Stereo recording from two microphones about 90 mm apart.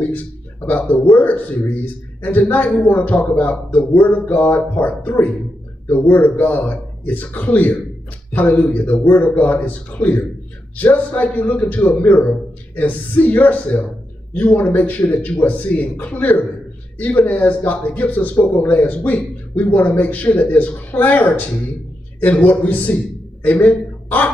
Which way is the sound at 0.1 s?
20° left (ahead or behind).